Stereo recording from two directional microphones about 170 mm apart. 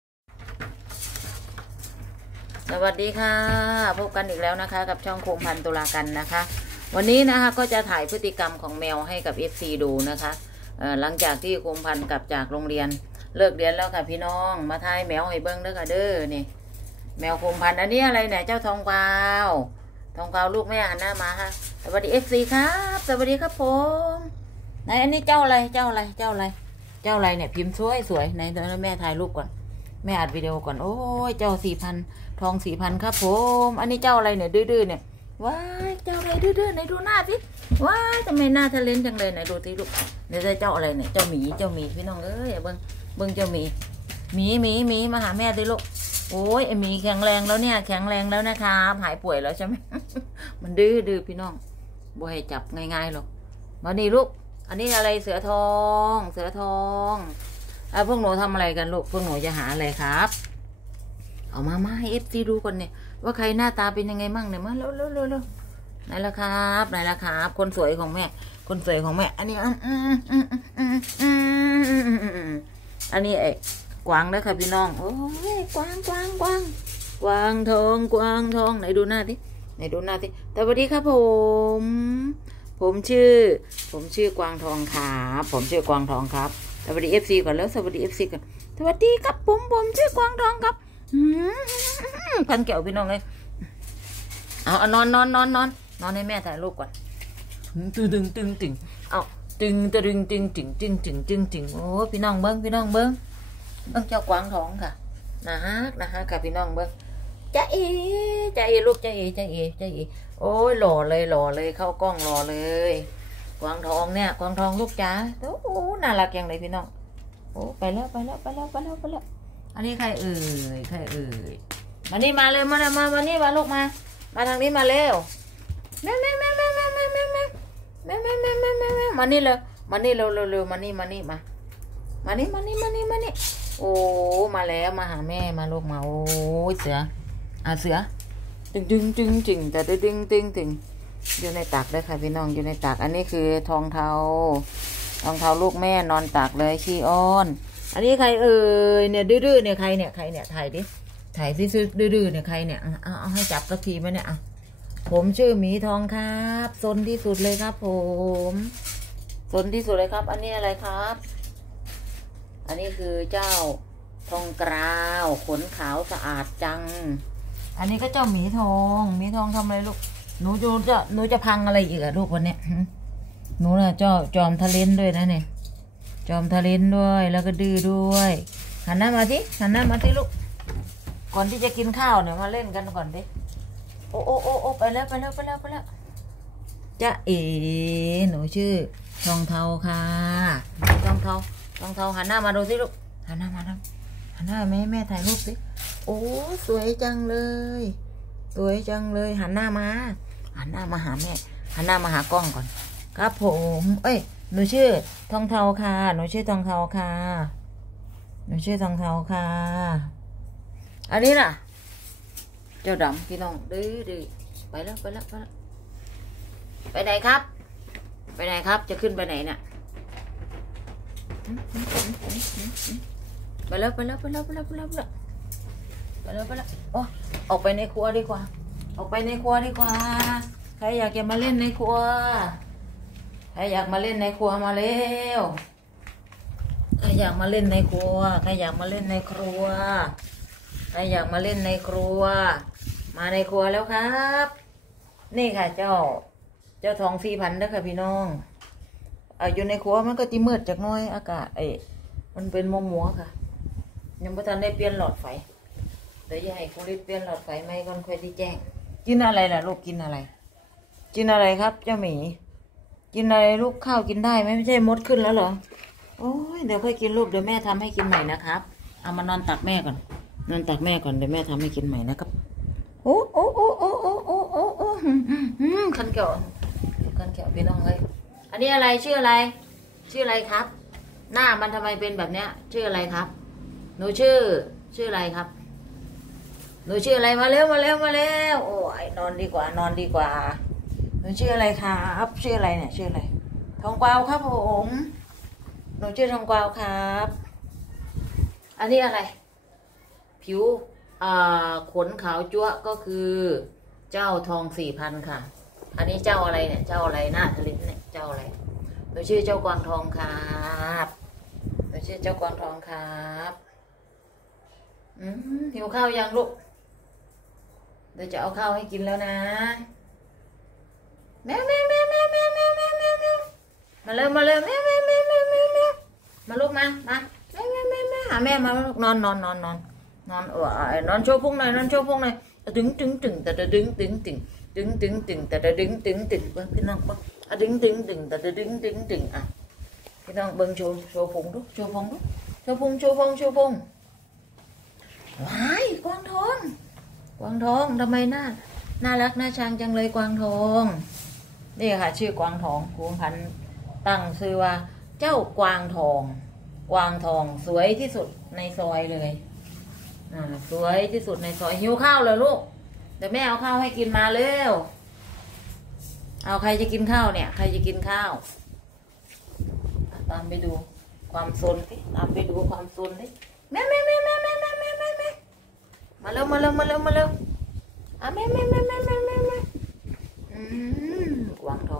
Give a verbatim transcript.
สวัสดีค่ะพบกันอีกแล้วนะคะกับช่องโคมพันตุลากันนะคะวันนี้นะคะก็จะถ่ายพฤติกรรมของแมวให้กับ เอฟ ซี ดูนะคะหลังจากที่โคมพันกลับจากโรงเรียนเลิกเรียนแล้วค่ะพี่น้องมาถ่ายแมวให้เบิ้งเด้อค่ะเด้อนี่แมวโคมพันอันนี้อะไรเนี่ยเจ้าทองกวาวทองกวาวลูกแม่หันหน้ามาค่ะสวัสดี เอฟ ซี ครับสวัสดีครับผมไหนอันนี้เจ้าอะไรเจ้าอะไรเจ้าอะไรเจ้าอะไรเนี่ยพิมพ์สวยสวยไหนเดี๋ยวแม่ถ่ายรูปก่อนแม่อัดวิดีโอก่อนโอ้ยเจ้าสี่พันทองสี่พันครับผมอันนี้เจ้าอะไรเนี่ยดื้อๆเนี่ยว้ายเจ้าอะไรดื้อๆไหนดูหน้าสิว้ายทำไมหน้าทะเลนจังเลยไหนดูสิลูกเดี๋ยวเจ้าอะไรเนี่ยเจ้าหมีเจ้าหมีพี่น้องเอ้ยเบิ้งเบิ้งเจ้าหมีหมีหมีหมีมาหาแม่ดิลูกโอ้ยไอหมีแข็งแรงแล้วเนี่ยแข็งแรงแล้วนะครับหายป่วยแล้วใช่ไหม มันดื้อดื้อพี่น้องบ่ให้จับง่ายๆหรอกมานี่ลูกอันนี้อะไรเสือทองเสือทองอ่ะพวกหนูทำอะไรกันลูกพวกหนูจะหาอะไรครับเอามามาให้เอฟซีดูก่อนเนี่ยว่าใครหน้าตาเป็นยังไงมั่งเนี่ยมาเร็วเร็วเร็วเร็วไหนละครับไหนละครับคนสวยของแม่คนสวยของแม่อันนี้อืมอืมอืมอืมอืมอันนี้ไอ้กวางนะค่ะพี่น้องโอ้ยกวางกวางกวางกวางทองกวางทองไหนดูหน้าสิไหนดูหน้าสิสวัสดีครับผมผมชื่อผมชื่อกวางทองครับผมชื่อกวางทองครับสวัสดีเอฟซีก่อนแล้วสวัสดีเอฟซีก่อนสวัสดีครับผมผมชื่อกวางทองครับพันแก้วพี่น้องเลยเอานอนนอนนอนนอนนอนให้แม่ถ่ายรูปก่อนตึงตึงตึงตึงเอาตึงตึงตึงตึงตึงตึงตึงตึงโอ้พี่น้องเบิ้งพี่น้องเบิ้งเบิ้งเจ้ากวางทองค่ะนะฮะนะฮะค่ะพี่น้องเบิ้งจ้าเอจ้าเอลูกจ้าเอจ้าเอจ้าเอโอ้ยหล่อเลยหล่อเลยเข้ากล้องหล่อเลยกวางทองเนี่ยกวางทองลูกจ้าโอ้น่ารักอย่างไรพี่น้องโอ้ไปแล้วไปแล้วไปแล้วไปแล้วไปแล้วอันนี้ใครเอ่ยใครเอ่ยมานี่มาเลยมาเลยมาวันนี้มาลูกมามาทางนี้มาเร็วแม่แม่แม่แม่แม่แม่แม่แม่แม่แม่แม่แม่แม่แม่มานี่เลยมานี่เร็วเร็วเร็วมานี่มานี่มามานี่มานี่มานี่มานี่โอ้มาแล้วมาหาแม่มาลูกมาโอ้เสืออ่ะเสือตึงตึงตึงตึงแต่ตึงตึงตึงตึงอยู่ในตักเลยค่ะพี่น้องอยู่ในตักอันนี้คือทองเทาทองเทาลูกแม่นอนตักเลยขี้อ้อนอันนี้ใครเอ่ยเนี่ยดื้อๆเนี่ยใครเนี่ยใครเนี่ยถ่ายดิถ่ายซิซื้อดื้อๆเนี่ยใครเนี่ยเอาเอาให้จับสักทีไหมเนี่ยอ่ะผมชื่อหมีทองครับซนที่สุดเลยครับผมซนที่สุดเลยครับอันนี้อะไรครับอันนี้คือเจ้าทองกราวขนขาวสะอาดจังอันนี้ก็เจ้าหมีทองหมีทองทำอะไรลูกหนูจะหนูจะพังอะไรอีกอะลูกวันเนี้ยหนูน่ะเจ้าจอมทะเลนด้วยนะเนี่ยจอมทะเลนด้วยแล้วก็ดื้อด้วยหันหน้ามาที่หันหน้ามาที่ลูกก่อนที่จะกินข้าวเนี่ยมาเล่นกันก่อนดิโอ้โอ้โอ้โอ้ไปแล้วไปแล้วไปแล้วไปแล้วจ้าเอ๋หนูชื่อทองเทาค่ะทองเทาทองเทาหันหน้ามาดูสิลูกหันหน้ามาดูหันหน้าแม่แม่ถ่ายรูปสิโอ้สวยจังเลยสวยจังเลยหันหน้ามาหันหน้ามาหาแม่หันหน้ามาหากล้องก่อนครับผมเอ้ยหนูชื่อทองเทาค่ะหนูชื่อทองเทาค่ะหนูชื่อทองเทาค่ะ อันนี้น่ะเจ้าดำพี่น้องดื้อดื้อไปแล้วไปแล้วไปแล้วไปไหนครับไปไหนครับจะขึ้นไปไหนน่ะไปแล้วไปแล้วไปแล้วไปแล้วไปแล้วไปแล้วไปแล้วไปแล้วโอ้ออกไปในครัวดีกว่าออกไปในครัวดีกว่าใครอยากจะมาเล่นในครัวใครอยากมาเล่นในครัวมาเร็วใครอยากมาเล่นในครัวใครอยากมาเล่นในครัวใครอยากมาเล่นในครัวมาในครัวแล้วครับนี่ค่ะเจ้าเจ้าทองสี่พันนะค่ะพี่น้องเอาอยู่ในครัวมันก็จะมืดจากน้อยอากาศไอ้มันเป็นมัวมัวค่ะยังไม่ทันได้เปลี่ยนหลอดไฟเดี๋ยวจะให้คุณรีบเปลี่ยนหลอดไฟไหมก่อนค่อยที่แจ้งกินอะไรล่ะลูกกินอะไรกินอะไรครับเจ้าหมีกินอะไรลูกข้าวกินได้ไหมไม่ใช่มดขึ้นแล้วเหรอโอ้ยเดี๋ยวค่อยกินลูกเดี๋ยวแม่ทำให้กินใหม่นะครับเอามานอนตักแม่ก่อนนอนตักแม่ก่อนเดี๋ยวแม่ทำให้กินใหม่นะครับโอ้โอ้โอ้โอ้โอ้โอ้โอ้โอ้คันเกี่ยวคันเกี่ยวพี่น้องเลยอันนี้อะไรชื่ออะไรชื่ออะไรครับหน้ามันทำไมเป็นแบบเนี้ยชื่ออะไรครับหนูชื่อชื่ออะไรครับหนูชื่ออะไรมาเร็วมาเร็วมาเร็วโอ้ยนอนดีกว่านอนดีกว่าหนูชื่ออะไรครับชื่ออะไรเนี่ยชื่ออะไรทองกวาวครับผมหนูชื่อทองกวาวครับอันนี้อะไรผิวอ่าขนขาวจั๊วก็คือเจ้าทองสี่พันค่ะอันนี้เจ้าอะไรเนี่ยเจ้าอะไรหน้าทะเลเนี่ยเจ้าอะไรหนูชื่อเจ้ากวางทองครับหนูชื่อเจ้ากวางทองครับอืมหิวข้าวยังลูกเดี๋ยวจะเอาข้าวให้กินแล้วนะแมวแมวแมวแมวแมวแมวแมวแมวแมวมาเร็วมาเร็วแมวแมวแมวแมวแมวแมวมาลูกมามาแมวแมวแมวแมวหาแม่มาลูกนอนนอนนอนนอนนอนเออนอนโชว์พุงหน่อยนอนโชว์พุงหน่อยดึงดึงดึงแต่ดึงดึงดึงดึงดึงดึงแต่ดึงดึงดึงเบิ้งพี่น้องเบิ้งอ่ะดึงดึงดึงแต่ดึงดึงดึงอ่ะพี่น้องเบิ้งโชว์โชว์พุงดูโชว์พุงดูโชว์พุงโชว์พุงโชว์พุงว้ายกวางทองกวางทองทำไมหน้าน่ารักน่าชังจังเลยกวางทองนี่ค่ะชื่อกวางทองครูพันตั้งชื่อว่าเจ้ากวางทองกวางทองสวยที่สุดในซอยเลยอ่าสวยที่สุดในซอยหิวข้าวเลยลูกเดี๋ยวแม่เอาข้าวให้กินมาเร็วเอาใครจะกินข้าวเนี่ยใครจะกินข้าวตามไปดูความซนสิตามไปดูความซนสิแม่แม่แม่แม่แม่แม่แม่แม่แม่มาเร็วมาเร็วมาเร็วมาเร็วอ่ะแม่แม่แม่แม่แม่แม่อืมกวางทอง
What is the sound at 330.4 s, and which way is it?
Speech, 15° left (ahead or behind).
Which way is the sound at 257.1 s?
5° left (ahead or behind).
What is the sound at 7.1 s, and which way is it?
A woman's voice, 15° left (ahead or behind).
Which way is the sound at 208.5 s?
10° right (ahead or behind).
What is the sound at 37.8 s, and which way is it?
Speech, 15° left (ahead or behind).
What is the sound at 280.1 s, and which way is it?
A woman's voice, 10° left (ahead or behind).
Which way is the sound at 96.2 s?
10° right (ahead or behind).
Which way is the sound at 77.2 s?
5° left (ahead or behind).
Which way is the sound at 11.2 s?
Centre (ahead or behind).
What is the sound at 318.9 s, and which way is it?
Speech, 60° left (ahead or behind).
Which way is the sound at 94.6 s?
25° left (ahead or behind).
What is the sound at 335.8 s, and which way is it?
Speech, centre (ahead or behind).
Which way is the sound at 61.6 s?
Centre (ahead or behind).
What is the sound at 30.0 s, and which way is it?
Speech, 10° left (ahead or behind).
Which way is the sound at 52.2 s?
Centre (ahead or behind).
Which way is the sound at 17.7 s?
60° left (ahead or behind).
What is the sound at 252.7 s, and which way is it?
Speech, 10° right (ahead or behind).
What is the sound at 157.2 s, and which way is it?
Speech, 5° left (ahead or behind).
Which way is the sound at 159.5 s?
5° left (ahead or behind).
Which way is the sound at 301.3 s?
5° right (ahead or behind).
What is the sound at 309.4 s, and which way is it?
Speech, 5° right (ahead or behind).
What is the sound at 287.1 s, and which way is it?
Speech, centre (ahead or behind).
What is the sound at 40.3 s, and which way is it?
Speech, 10° left (ahead or behind).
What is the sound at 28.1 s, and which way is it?
Speech, 20° left (ahead or behind).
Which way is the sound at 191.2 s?
10° right (ahead or behind).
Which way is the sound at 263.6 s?
5° left (ahead or behind).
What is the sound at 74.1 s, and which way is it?
Speech, 10° left (ahead or behind).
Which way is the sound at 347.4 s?
5° right (ahead or behind).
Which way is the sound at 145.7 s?
20° left (ahead or behind).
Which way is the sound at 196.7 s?
20° right (ahead or behind).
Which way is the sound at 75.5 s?
15° left (ahead or behind).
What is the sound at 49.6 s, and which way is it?
Speech, 5° left (ahead or behind).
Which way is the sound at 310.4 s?
5° left (ahead or behind).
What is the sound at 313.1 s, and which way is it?
Speech, centre (ahead or behind).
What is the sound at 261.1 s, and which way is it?
A woman's voice, 5° left (ahead or behind).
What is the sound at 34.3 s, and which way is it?
Speech, 20° left (ahead or behind).